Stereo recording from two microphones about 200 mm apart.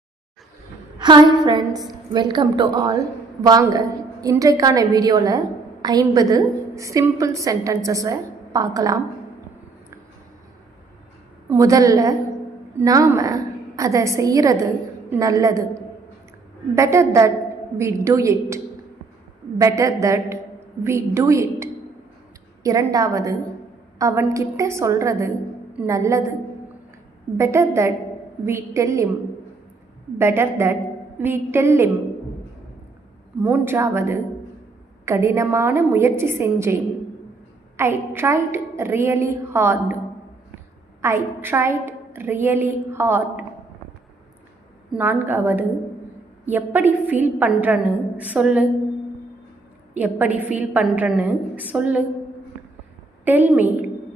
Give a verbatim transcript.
Hi friends, welcome to all. வாங்க இன்றைக்கான வீடியோவில் ஐம்பது சிம்பிள் சென்டென்சஸை பார்க்கலாம். முதல்ல நாம் அதை செய்கிறது நல்லது. Better that we do it. Better that we do it. இரண்டாவது, அவன்கிட்ட சொல்கிறது நல்லது. Better that we tell him. Better that we tell him. மூன்றாவது, கடினமான முயற்சி செஞ்சேன். I tried really heart. I tried really heart. நான்காவது, எப்படி ஃபீல் பண்ணுறன்னு சொல்லு. எப்படி ஃபீல் பண்ணுறன்னு சொல்லு. Tell me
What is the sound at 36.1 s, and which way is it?
A woman's voice, 10° right (ahead or behind).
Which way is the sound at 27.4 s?
15° right (ahead or behind).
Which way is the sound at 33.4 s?
10° right (ahead or behind).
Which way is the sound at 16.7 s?
15° right (ahead or behind).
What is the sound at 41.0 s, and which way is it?
A woman's voice, 10° right (ahead or behind).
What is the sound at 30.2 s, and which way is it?
A woman's voice, 15° right (ahead or behind).